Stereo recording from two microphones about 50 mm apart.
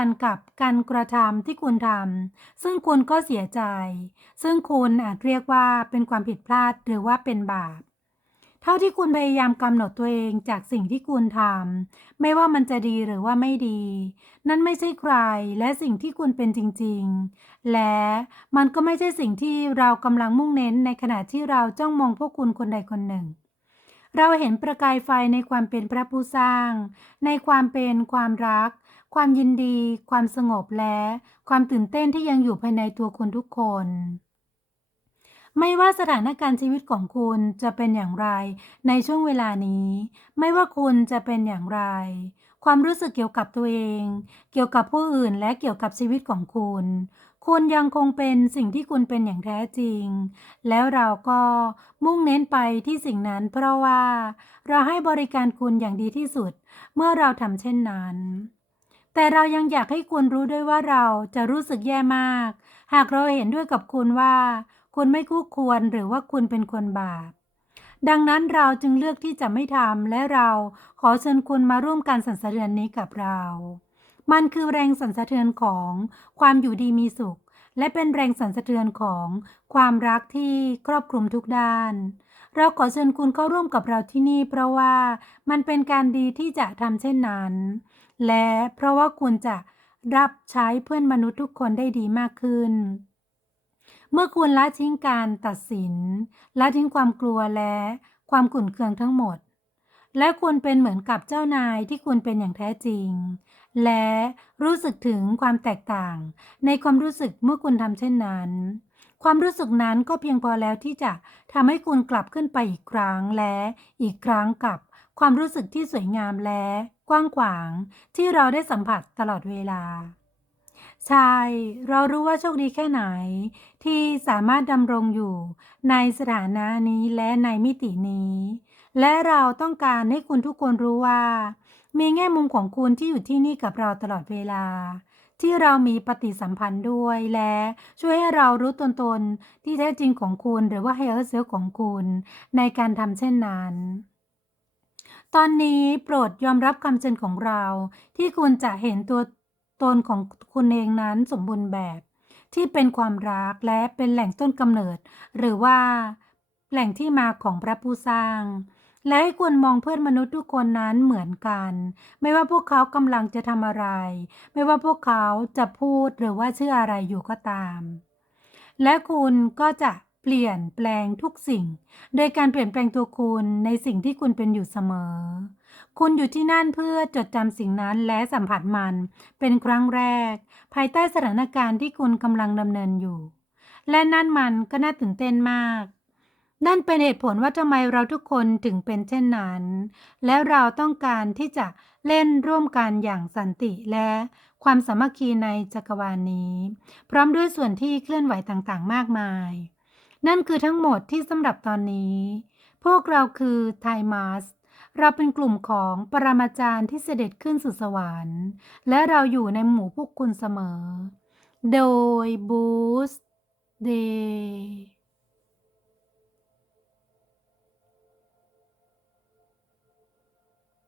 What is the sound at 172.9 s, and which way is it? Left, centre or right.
Speech, left.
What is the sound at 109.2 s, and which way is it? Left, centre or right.
A woman's voice, left.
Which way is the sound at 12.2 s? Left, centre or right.
Left.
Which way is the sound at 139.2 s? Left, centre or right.
Left.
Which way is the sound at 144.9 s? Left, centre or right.
Left.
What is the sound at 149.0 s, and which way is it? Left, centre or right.
Speech, left.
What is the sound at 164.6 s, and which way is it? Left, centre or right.
Speech, left.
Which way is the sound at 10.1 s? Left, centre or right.
Left.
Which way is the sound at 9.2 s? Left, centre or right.
Left.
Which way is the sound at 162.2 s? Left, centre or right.
Left.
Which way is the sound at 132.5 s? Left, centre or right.
Left.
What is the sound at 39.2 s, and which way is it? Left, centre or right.
A woman's voice, left.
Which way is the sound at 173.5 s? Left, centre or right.
Left.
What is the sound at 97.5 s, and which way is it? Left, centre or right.
A woman's voice, left.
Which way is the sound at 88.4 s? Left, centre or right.
Left.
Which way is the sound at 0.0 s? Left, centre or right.
Left.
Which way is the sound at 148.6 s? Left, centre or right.
Left.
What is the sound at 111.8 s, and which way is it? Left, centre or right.
Speech, left.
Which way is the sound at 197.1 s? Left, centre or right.
Left.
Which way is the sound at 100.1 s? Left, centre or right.
Left.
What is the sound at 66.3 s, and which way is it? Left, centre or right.
A woman's voice, left.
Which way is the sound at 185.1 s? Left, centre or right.
Centre.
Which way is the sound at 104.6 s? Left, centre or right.
Left.